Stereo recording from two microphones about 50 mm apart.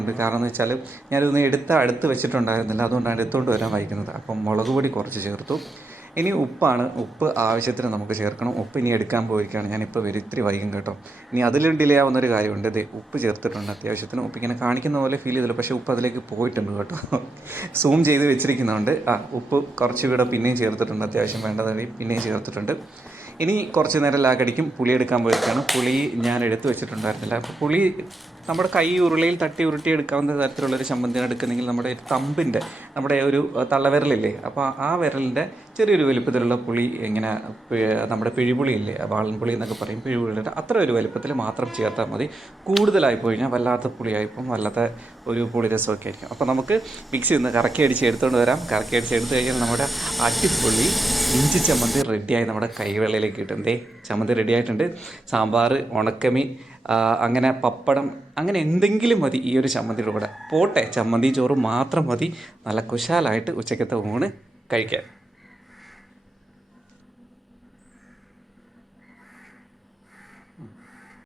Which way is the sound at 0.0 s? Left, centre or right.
Right.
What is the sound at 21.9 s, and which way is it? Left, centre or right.
Speech, right.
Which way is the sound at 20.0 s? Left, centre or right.
Right.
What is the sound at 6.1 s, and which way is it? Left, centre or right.
Speech, right.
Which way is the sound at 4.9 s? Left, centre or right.
Right.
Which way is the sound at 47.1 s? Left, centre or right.
Right.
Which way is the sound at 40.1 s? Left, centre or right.
Right.